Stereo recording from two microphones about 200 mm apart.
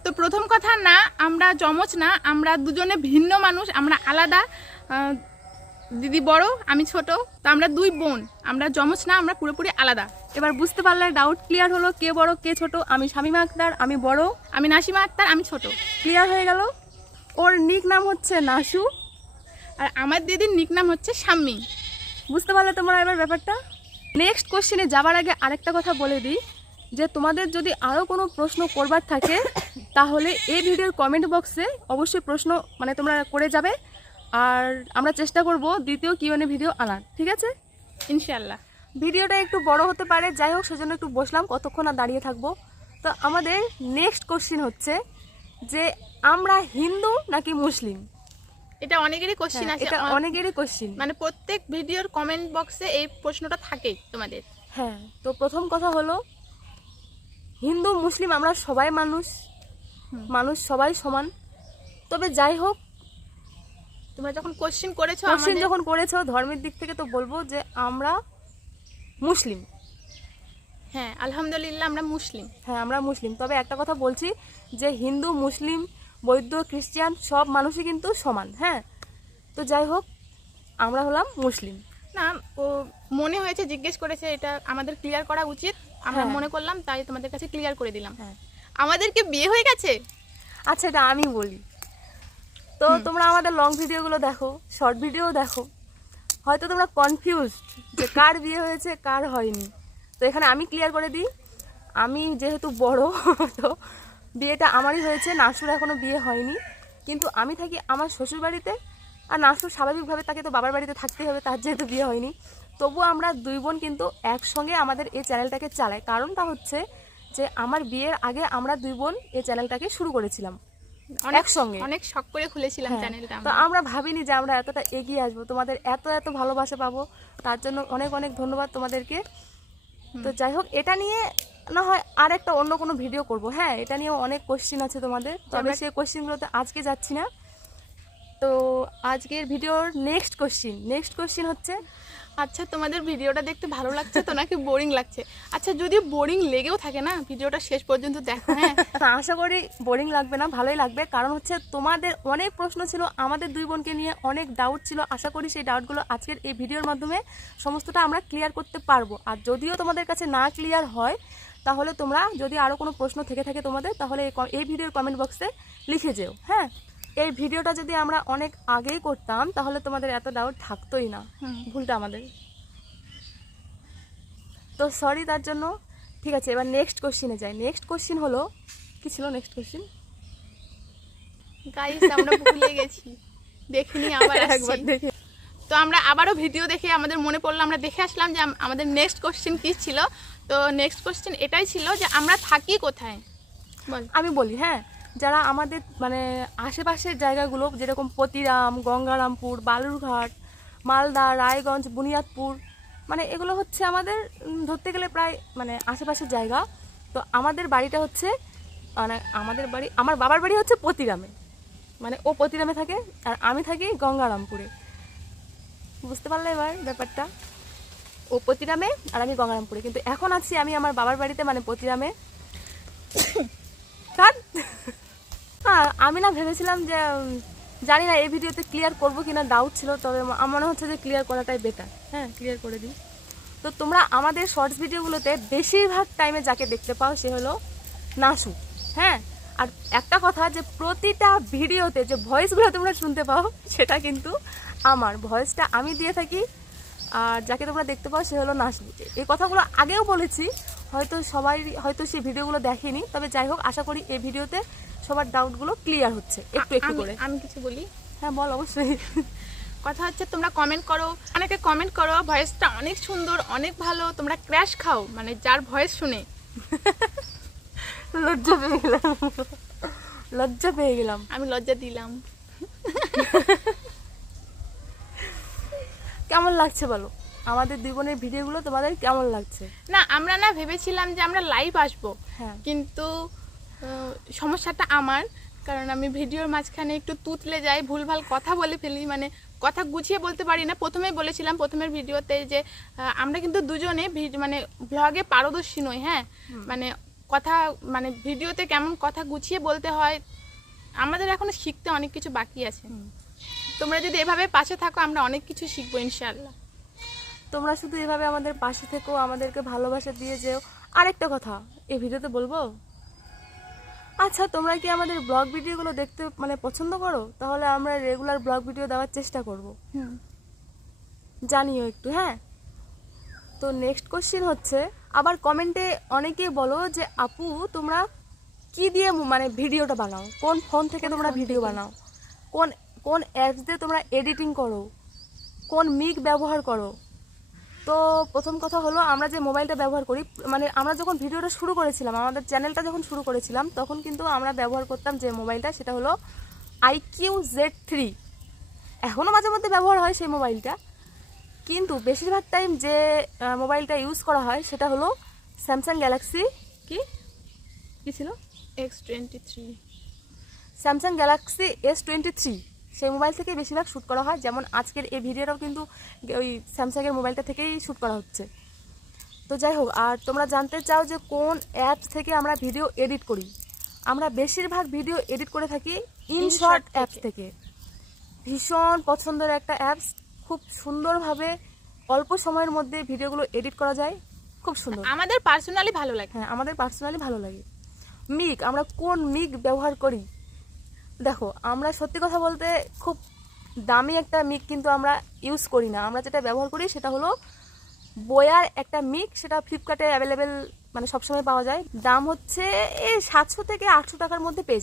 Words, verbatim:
তো প্রথম কথা না, আমরা যমজ না, আমরা দুজনে ভিন্ন মানুষ, আমরা আলাদা। দিদি বড়, আমি ছোট, তো আমরা দুই বোন, আমরা যমজ না, আমরা পুরোপুরি আলাদা। এবার বুঝতে পারলে, ডাউট ক্লিয়ার হলো কে বড় কে ছোট। আমি শামিমা আক্তার, আমি বড়। আমি নাসিমা আক্তার, আমি ছোট। ক্লিয়ার হয়ে গেল। ওর নিক নাম হচ্ছে নাসু, আর আমার দিদির নিক নাম হচ্ছে শাম্মী। বুঝতে পারলে তোমরা এবার ব্যাপারটা। নেক্সট কোশ্চেনে যাবার আগে আরেকটা কথা বলে দিই, যে তোমাদের যদি আরও কোনো প্রশ্ন করবার থাকে তাহলে এই ভিডিওর কমেন্ট বক্সে অবশ্যই প্রশ্ন মানে তোমরা করে যাবে, আর আমরা চেষ্টা করব দ্বিতীয় কিউএনএ ভিডিও আনার, ঠিক আছে ইনশাআল্লাহ। ভিডিওটা একটু বড় হতে পারে, যাই হোক সেজন্য একটু বসলাম, কতক্ষণ আর দাঁড়িয়ে থাকবো। তো আমাদের নেক্সট কোশ্চেন হচ্ছে যে আমরা হিন্দু নাকি মুসলিম। এটা অনেকেরই কোশ্চেন আছে, এটা অনেকেরই কোশ্চেন, মানে প্রত্যেক ভিডিওর কমেন্ট বক্সে এই প্রশ্নটা থাকেই তোমাদের। হ্যাঁ, তো প্রথম কথা হলো হিন্দু মুসলিম আমরা সবাই মানুষ, মানুষ সবাই সমান। তবে যাই হোক, তোমরা যখন কোশ্চেন করেছো কোশ্চেন যখন করেছো ধর্মের দিক থেকে, তো বলবো যে আমরা মুসলিম। হ্যাঁ আলহামদুলিল্লাহ আমরা মুসলিম। হ্যাঁ আমরা মুসলিম। তবে একটা কথা বলছি যে হিন্দু মুসলিম বৌদ্ধ খ্রিস্টান সব মানুষই কিন্তু সমান। হ্যাঁ, তো যাই হোক আমরা হলাম মুসলিম। না, ও মনে হয়েছে জিজ্ঞেস করেছে, এটা আমাদের ক্লিয়ার করা উচিত, আমরা মনে করলাম তাই তোমাদের কাছে ক্লিয়ার করে দিলাম। হ্যাঁ, আমাদেরকে বিয়ে হয়ে গেছে। আচ্ছা, এটা আমি বলি। তো তোমরা আমাদের লং ভিডিওগুলো দেখো, শর্ট ভিডিও দেখো, হয়তো তোমরা কনফিউজড যে কার বিয়ে হয়েছে কার হয়নি। তো এখানে আমি ক্লিয়ার করে দিই, আমি যেহেতু বড় তো বিয়েটা আমারই হয়েছে, নাসুর এখনও বিয়ে হয়নি। কিন্তু আমি থাকি আমার শ্বশুর বাড়িতে, আর নাসুর স্বাভাবিকভাবে তাকে তো বাবার বাড়িতে থাকতেই হবে, তার যেহেতু বিয়ে হয়নি। তবুও আমরা দুই বোন কিন্তু একসঙ্গে আমাদের এই চ্যানেলটাকে চালাই। কারণটা হচ্ছে যে আমার বিয়ের আগে আমরা দুই বোন এই চ্যানেলটাকে শুরু করেছিলাম একসঙ্গে, অনেক শখ করে খুলেছিলাম চ্যানেলটা। তো আমরা ভাবিনি যে আমরা এতটা এগিয়ে আসবো, তোমাদের এত এত ভালোবাসা পাবো, তার জন্য অনেক অনেক ধন্যবাদ তোমাদেরকে। তো যাই হোক, এটা নিয়ে না হয় আর একটা অন্য কোনো ভিডিও করব। হ্যাঁ, এটা নিয়েও অনেক কোশ্চেন আছে তোমাদের, তবে সেই কোশ্চেনগুলোতে আজকে যাচ্ছি না। তো আজকের ভিডিওর নেক্সট কোশ্চেন নেক্সট কোশ্চেন হচ্ছে, আচ্ছা তোমাদের ভিডিওটা দেখতে ভালো লাগছে তো নাকি বোরিং লাগছে? আচ্ছা, যদি বোরিং লেগেও থাকে না, ভিডিওটা শেষ পর্যন্ত দেখো। হ্যাঁ, আশা করি বোরিং লাগবে না, ভালোই লাগবে। কারণ হচ্ছে তোমাদের অনেক প্রশ্ন ছিল, আমাদের দুই বোনকে নিয়ে অনেক ডাউট ছিল। আশা করি সেই ডাউটগুলো আজকের এই ভিডিওর মাধ্যমে সমস্তটা আমরা ক্লিয়ার করতে পারবো। আর যদিও তোমাদের কাছে না ক্লিয়ার হয়, তাহলে তোমরা যদি আরও কোনো প্রশ্ন থেকে থাকে তোমাদের, তাহলে এই ভিডিওর কমেন্ট বক্সে লিখে যেও। হ্যাঁ, এই ভিডিওটা যদি আমরা অনেক আগেই করতাম তাহলে তোমাদের এত ডাউট থাকতোই না, ভুলটা আমাদের। তো সরি তার জন্য। ঠিক আছে, এবার নেক্সট কোশ্চেনে যাই। নেক্সট কোশ্চেন হলো, কি ছিল নেক্সট কোশ্চেন? গাইস আমরা ভুলে গেছি, দেখিনি, আবার একবার দেখে। তো আমরা আবারও ভিডিও দেখে আমাদের মনে পড়লো, আমরা দেখে আসলাম যে আমাদের নেক্সট কোশ্চেন কী ছিল। তো নেক্সট কোশ্চেন এটাই ছিল যে আমরা থাকি কোথায়। বল, আমি বলি। হ্যাঁ, যারা আমাদের মানে আশেপাশের জায়গাগুলো, যেরকম পতিরাম, গঙ্গারামপুর, বালুরঘাট, মালদা, রায়গঞ্জ, বুনিয়াদপুর, মানে এগুলো হচ্ছে আমাদের ধরতে গেলে প্রায় মানে আশেপাশের জায়গা। তো আমাদের বাড়িটা হচ্ছে মানে আমাদের বাড়ি, আমার বাবার বাড়ি হচ্ছে পতিরামে। মানে ও পতিরামে থাকে আর আমি থাকি গঙ্গারামপুরে। বুঝতে পারলে এবার ব্যাপারটা? ও পতিরামে আর আমি গঙ্গারামপুরে, কিন্তু এখন আছি আমি আমার বাবার বাড়িতে, মানে পতিরামে। হ্যাঁ, আমি না ভেবেছিলাম যে, জানি না এই ভিডিওতে ক্লিয়ার করবো কিনা, ডাউট ছিল, তবে আমার মনে হচ্ছে যে ক্লিয়ার করাটাই বেটার। হ্যাঁ, ক্লিয়ার করে দিই। তো তোমরা আমাদের শর্টস ভিডিওগুলোতে বেশিরভাগ টাইমে যাকে দেখতে পাও সে হলো নাসু। হ্যাঁ, আর একটা কথা, যে প্রতিটা ভিডিওতে যে ভয়েসগুলো তোমরা শুনতে পাও সেটা কিন্তু আমার ভয়েসটা আমি দিয়ে থাকি, আর যাকে তোমরা দেখতে পাও সে হলো নাসু। এই কথাগুলো আগেও বলেছি, হয়তো সবাই হয়তো সেই ভিডিওগুলো দেখেনি, তবে যাই হোক, আশা করি এই ভিডিওতে সবার ডাউটগুলো ক্লিয়ার হচ্ছে একটু একটু করে। আমি কিছু বলি? হ্যাঁ বল। অবশ্যই। কথা হচ্ছে, তোমরা কমেন্ট করো, অনেকে কমেন্ট করো ভয়েসটা অনেক সুন্দর, অনেক ভালো, তোমরা ক্র্যাশ খাও, মানে যার ভয়েস শুনে। লজ্জা পেয়ে গেলাম, লজ্জা পেয়ে গেলাম আমি লজ্জা দিলাম। কেমন লাগছে বলো আমাদের দুই বোনের ভিডিওগুলো? তোমাদের কেমন লাগছে? না, আমরা না ভেবেছিলাম যে আমরা লাইভ আসবো, কিন্তু সমস্যাটা আমার, কারণ আমি ভিডিওর মাঝখানে একটু তুতলে যাই, ভুলভাল কথা বলে ফেলি, মানে কথা গুছিয়ে বলতে পারি না। প্রথমেই বলেছিলাম প্রথমের ভিডিওতে যে আমরা কিন্তু দুজনে মানে ব্লগে পারদর্শী নই। হ্যাঁ, মানে কথা মানে ভিডিওতে কেমন কথা গুছিয়ে বলতে হয় আমাদের এখনো শিখতে অনেক কিছু বাকি আছে। তোমরা যদি এভাবে পাশে থাকো আমরা অনেক কিছু শিখবো ইনশাআল্লাহ। তোমরা শুধু এভাবে আমাদের পাশে থেকো, আমাদেরকে ভালোবাসা দিয়ে যেও। আরেকটা কথা এই ভিডিওতে বলবো, আচ্ছা তোমরা কি আমাদের ব্লগ ভিডিওগুলো দেখতে মানে পছন্দ করো? তাহলে আমরা রেগুলার ব্লগ ভিডিও দেওয়ার চেষ্টা করব। হুম, জানিও একটু। হ্যাঁ, তো নেক্সট কোশ্চেন হচ্ছে, আবার কমেন্টে অনেকেই বলো যে আপু তোমরা কি দিয়ে মানে ভিডিওটা বানাও, কোন ফোন থেকে তোমরা ভিডিও বানাও, কোন কোন অ্যাপস দিয়ে তোমরা এডিটিং করো, কোন মিক ব্যবহার করো। তো প্রথম কথা হলো, আমরা যে মোবাইলটা ব্যবহার করি, মানে আমরা যখন ভিডিওটা শুরু করেছিলাম, আমাদের চ্যানেলটা যখন শুরু করেছিলাম, তখন কিন্তু আমরা ব্যবহার করতাম যে মোবাইলটা, সেটা হলো আইকিউ জেড থ্রি। এখনও মাঝে মধ্যে ব্যবহার হয় সেই মোবাইলটা, কিন্তু বেশিরভাগ টাইম যে মোবাইলটা ইউজ করা হয় সেটা হলো স্যামসাং গ্যালাক্সি কি কী ছিল x twenty three Samsung Galaxy S twenty three সেই মোবাইল থেকে বেশিরভাগ শ্যুট করা হয়। যেমন আজকের এই ভিডিওটাও কিন্তু ওই স্যামসাংয়ের মোবাইলটা থেকেই শ্যুট করা হচ্ছে। তো যাই হোক, আর তোমরা জানতে চাও যে কোন অ্যাপস থেকে আমরা ভিডিও এডিট করি, আমরা বেশিরভাগ ভিডিও এডিট করে থাকি ইনশর্ট অ্যাপস থেকে। ভীষণ পছন্দের একটা অ্যাপস, খুব সুন্দরভাবে অল্প সময়ের মধ্যে ভিডিওগুলো এডিট করা যায়, খুব সুন্দর, আমাদের পার্সোনালি ভালো লাগে। হ্যাঁ, আমাদের পার্সোনালি ভালো লাগে। মিক, আমরা কোন মিক ব্যবহার করি? দেখো, আমরা সত্যি কথা বলতে খুব দামি একটা মিক কিন্তু আমরা ইউজ করি না। আমরা যেটা ব্যবহার করি সেটা হলো বোয়ার একটা মিক, সেটা ফ্লিপকার্টে অ্যাভেলেবেল, মানে সবসময় পাওয়া যায়। দাম হচ্ছে এই সাতশো থেকে আটশো টাকার মধ্যে পেয়ে যায়।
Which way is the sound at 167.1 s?
10° left (ahead or behind).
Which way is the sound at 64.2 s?
5° right (ahead or behind).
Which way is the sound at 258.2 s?
10° left (ahead or behind).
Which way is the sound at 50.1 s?
10° left (ahead or behind).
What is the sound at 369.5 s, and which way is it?
A woman's voice, 10° left (ahead or behind).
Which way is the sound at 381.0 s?
10° left (ahead or behind).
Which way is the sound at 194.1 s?
10° left (ahead or behind).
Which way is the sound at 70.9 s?
5° right (ahead or behind).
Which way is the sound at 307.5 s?
10° left (ahead or behind).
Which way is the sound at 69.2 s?
10° left (ahead or behind).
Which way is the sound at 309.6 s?
10° left (ahead or behind).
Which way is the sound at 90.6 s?
15° left (ahead or behind).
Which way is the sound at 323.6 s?
10° left (ahead or behind).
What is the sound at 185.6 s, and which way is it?
Speech, 5° right (ahead or behind).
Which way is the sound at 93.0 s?
10° left (ahead or behind).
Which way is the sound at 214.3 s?
10° left (ahead or behind).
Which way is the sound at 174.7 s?
10° left (ahead or behind).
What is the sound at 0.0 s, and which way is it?
Speech, 5° right (ahead or behind).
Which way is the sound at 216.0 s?
10° left (ahead or behind).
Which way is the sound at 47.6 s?
10° left (ahead or behind).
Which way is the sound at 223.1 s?
20° right (ahead or behind).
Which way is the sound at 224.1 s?
10° left (ahead or behind).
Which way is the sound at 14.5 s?
5° right (ahead or behind).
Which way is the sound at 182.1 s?
10° left (ahead or behind).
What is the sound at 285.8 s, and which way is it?
Speech, 5° right (ahead or behind).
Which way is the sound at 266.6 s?
10° left (ahead or behind).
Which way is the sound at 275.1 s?
10° left (ahead or behind).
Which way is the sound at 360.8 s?
10° left (ahead or behind).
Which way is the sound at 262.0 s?
5° right (ahead or behind).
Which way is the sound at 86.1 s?
10° left (ahead or behind).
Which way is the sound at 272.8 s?
5° right (ahead or behind).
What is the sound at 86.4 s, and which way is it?
Speech, 5° right (ahead or behind).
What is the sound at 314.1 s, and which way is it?
Speech, 10° left (ahead or behind).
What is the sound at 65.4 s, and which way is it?
Speech, 10° left (ahead or behind).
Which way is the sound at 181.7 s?
5° right (ahead or behind).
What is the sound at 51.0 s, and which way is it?
Speech, 5° right (ahead or behind).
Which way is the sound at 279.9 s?
5° right (ahead or behind).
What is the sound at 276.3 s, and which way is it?
Speech, 10° left (ahead or behind).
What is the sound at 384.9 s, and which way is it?
A woman's voice, 5° right (ahead or behind).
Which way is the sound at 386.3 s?
10° left (ahead or behind).